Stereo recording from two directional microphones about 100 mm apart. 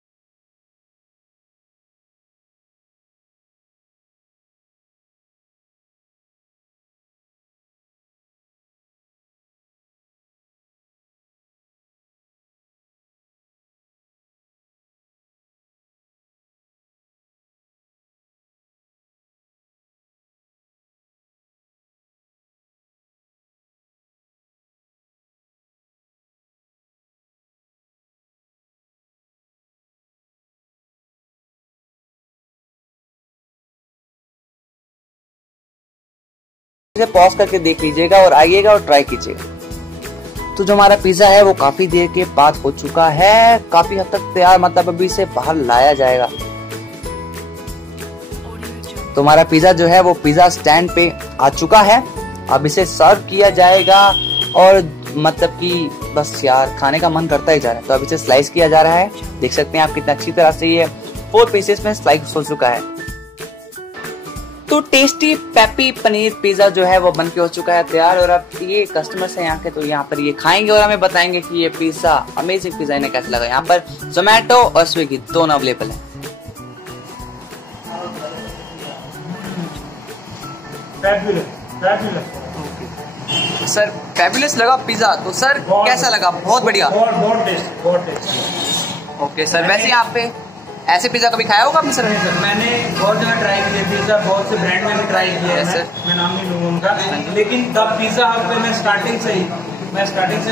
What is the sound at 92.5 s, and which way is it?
Speech, 30° left (ahead or behind).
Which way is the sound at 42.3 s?
30° left (ahead or behind).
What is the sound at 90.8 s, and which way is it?
Speech, centre (ahead or behind).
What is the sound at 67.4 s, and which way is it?
Speech, 50° left (ahead or behind).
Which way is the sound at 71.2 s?
40° left (ahead or behind).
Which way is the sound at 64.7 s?
70° left (ahead or behind).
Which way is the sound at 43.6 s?
20° left (ahead or behind).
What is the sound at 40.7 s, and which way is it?
Music, 45° left (ahead or behind).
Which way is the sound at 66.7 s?
30° left (ahead or behind).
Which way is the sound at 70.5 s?
50° left (ahead or behind).